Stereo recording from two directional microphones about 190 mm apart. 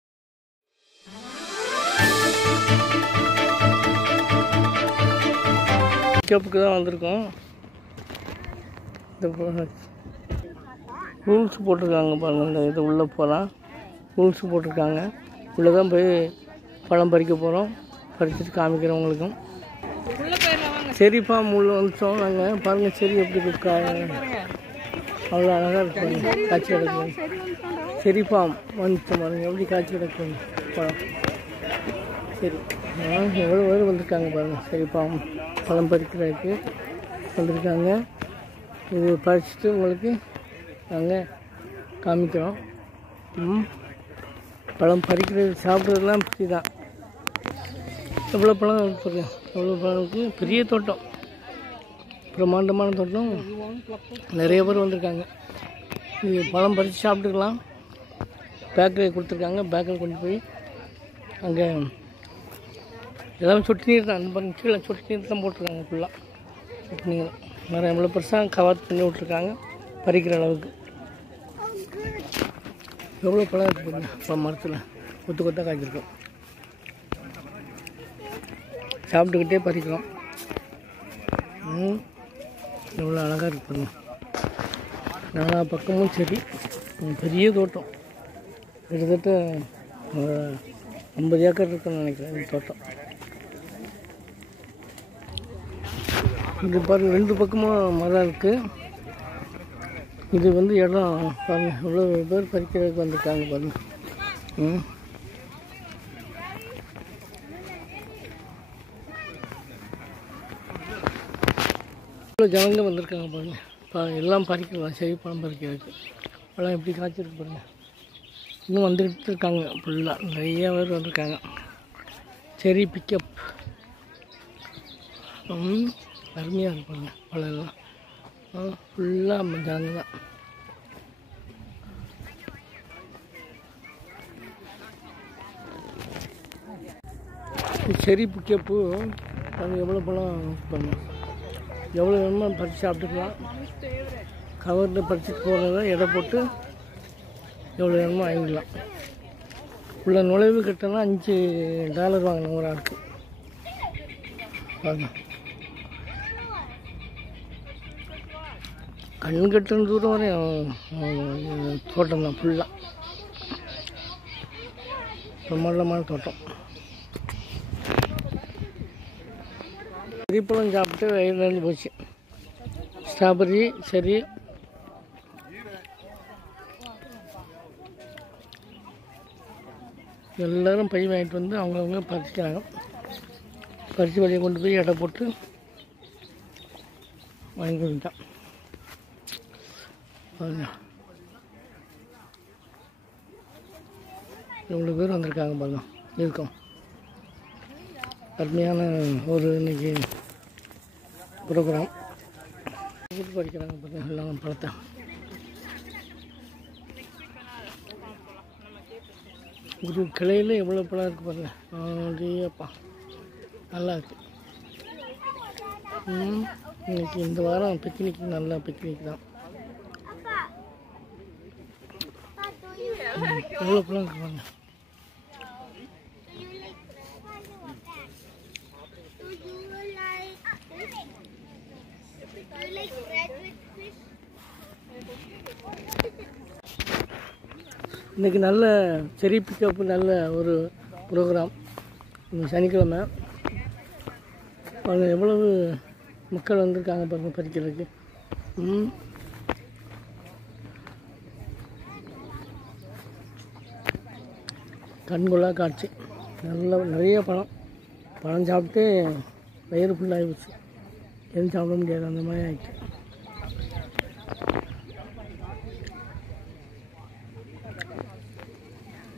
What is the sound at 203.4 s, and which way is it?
Speech, 10° right (ahead or behind).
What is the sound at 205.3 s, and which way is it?
Music, 35° left (ahead or behind).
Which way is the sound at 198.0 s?
5° right (ahead or behind).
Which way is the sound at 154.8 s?
15° right (ahead or behind).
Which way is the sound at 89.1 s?
15° left (ahead or behind).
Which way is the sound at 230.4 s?
30° right (ahead or behind).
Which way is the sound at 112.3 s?
Centre (ahead or behind).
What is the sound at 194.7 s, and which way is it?
Speech, 5° right (ahead or behind).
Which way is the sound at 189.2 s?
10° right (ahead or behind).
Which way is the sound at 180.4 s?
5° right (ahead or behind).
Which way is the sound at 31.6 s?
75° right (ahead or behind).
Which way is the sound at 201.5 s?
10° left (ahead or behind).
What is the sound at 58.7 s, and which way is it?
Speech, 5° left (ahead or behind).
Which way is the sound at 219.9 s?
10° right (ahead or behind).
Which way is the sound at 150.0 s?
Centre (ahead or behind).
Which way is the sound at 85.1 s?
5° right (ahead or behind).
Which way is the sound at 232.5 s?
50° right (ahead or behind).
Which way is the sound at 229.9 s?
55° right (ahead or behind).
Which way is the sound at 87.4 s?
5° left (ahead or behind).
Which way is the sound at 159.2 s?
15° right (ahead or behind).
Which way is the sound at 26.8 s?
20° right (ahead or behind).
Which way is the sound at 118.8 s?
20° right (ahead or behind).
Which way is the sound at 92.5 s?
15° left (ahead or behind).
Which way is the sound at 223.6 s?
Centre (ahead or behind).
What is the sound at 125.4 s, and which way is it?
Speech, 5° right (ahead or behind).